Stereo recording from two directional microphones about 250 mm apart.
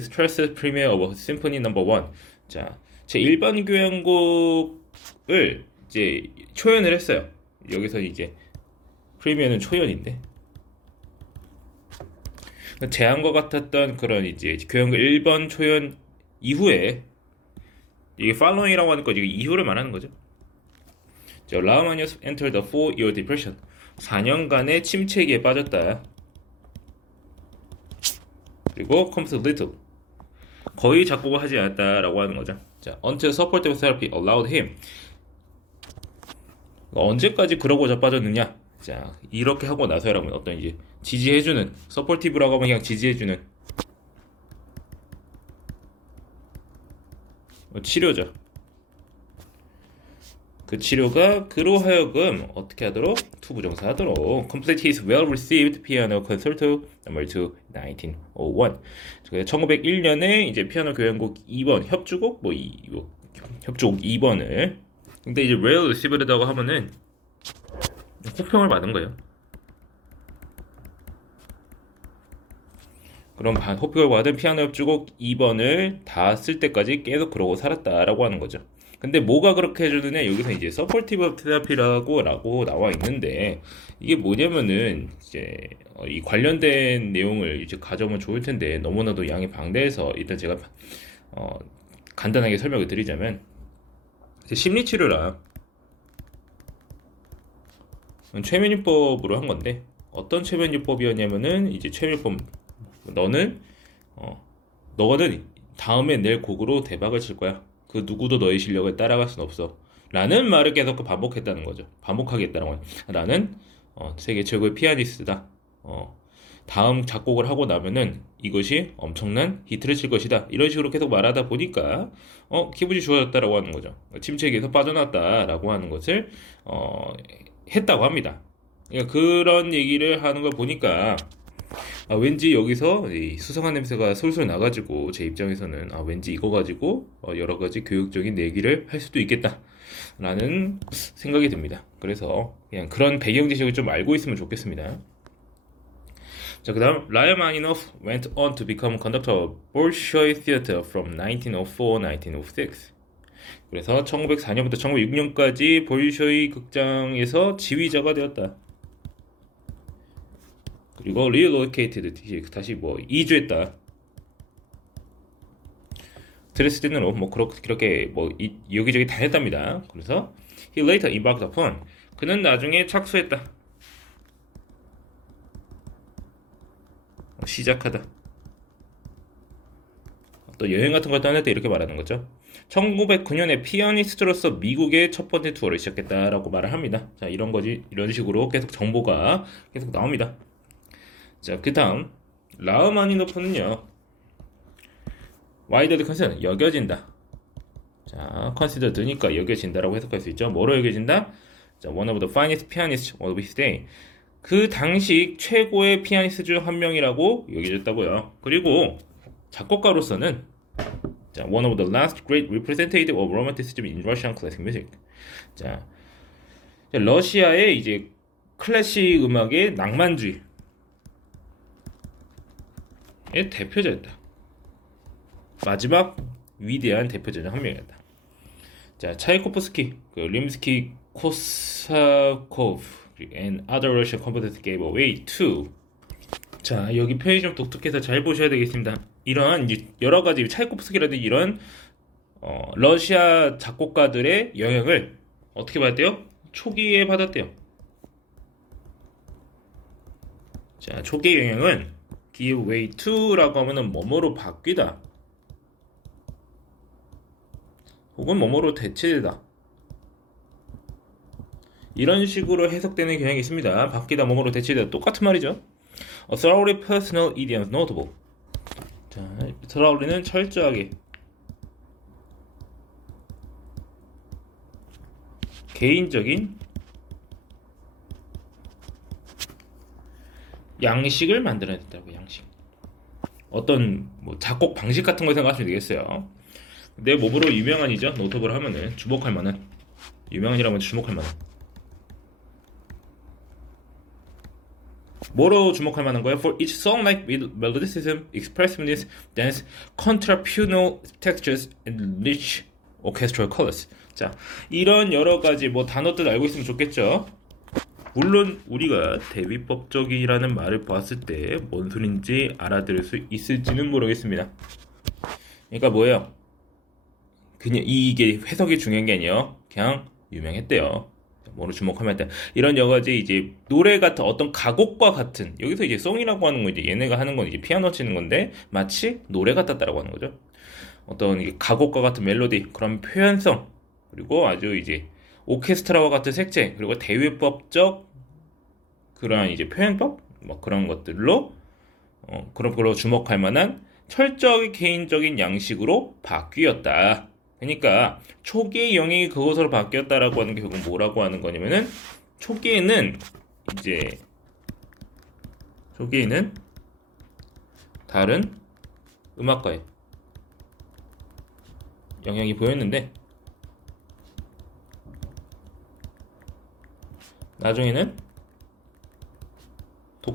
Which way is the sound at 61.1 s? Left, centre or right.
Left.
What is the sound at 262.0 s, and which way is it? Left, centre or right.
Speech, left.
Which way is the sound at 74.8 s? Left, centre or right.
Left.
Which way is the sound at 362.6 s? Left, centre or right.
Left.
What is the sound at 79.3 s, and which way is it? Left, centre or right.
Speech, left.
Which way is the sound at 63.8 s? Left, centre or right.
Left.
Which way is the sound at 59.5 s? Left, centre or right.
Left.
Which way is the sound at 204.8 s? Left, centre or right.
Left.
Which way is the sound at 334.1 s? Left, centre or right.
Left.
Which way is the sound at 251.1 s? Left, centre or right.
Left.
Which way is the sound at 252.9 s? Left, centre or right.
Left.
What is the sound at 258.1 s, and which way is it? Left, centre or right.
Speech, left.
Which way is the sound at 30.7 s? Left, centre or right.
Left.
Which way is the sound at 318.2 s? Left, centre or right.
Left.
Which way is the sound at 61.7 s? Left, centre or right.
Left.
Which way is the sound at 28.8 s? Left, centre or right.
Left.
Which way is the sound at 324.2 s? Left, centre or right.
Left.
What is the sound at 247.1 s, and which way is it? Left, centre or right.
Speech, left.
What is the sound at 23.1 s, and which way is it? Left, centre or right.
Speech, left.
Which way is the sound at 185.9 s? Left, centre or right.
Left.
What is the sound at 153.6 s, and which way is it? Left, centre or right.
Speech, left.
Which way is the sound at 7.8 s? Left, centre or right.
Left.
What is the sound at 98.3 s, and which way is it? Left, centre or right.
Speech, left.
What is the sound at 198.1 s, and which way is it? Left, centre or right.
Speech, left.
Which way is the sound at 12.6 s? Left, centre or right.
Left.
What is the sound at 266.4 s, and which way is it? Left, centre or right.
Speech, left.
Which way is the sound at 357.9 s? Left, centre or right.
Left.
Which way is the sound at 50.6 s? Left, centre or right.
Left.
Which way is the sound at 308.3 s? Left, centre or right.
Left.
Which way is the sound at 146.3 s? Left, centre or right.
Left.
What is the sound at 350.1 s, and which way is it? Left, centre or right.
Speech, left.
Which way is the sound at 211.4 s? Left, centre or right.
Left.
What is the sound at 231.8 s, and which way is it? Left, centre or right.
Speech, left.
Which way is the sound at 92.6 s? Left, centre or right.
Left.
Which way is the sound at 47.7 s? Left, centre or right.
Left.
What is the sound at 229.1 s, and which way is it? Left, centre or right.
A man's voice, left.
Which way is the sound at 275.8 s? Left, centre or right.
Left.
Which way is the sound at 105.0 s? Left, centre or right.
Left.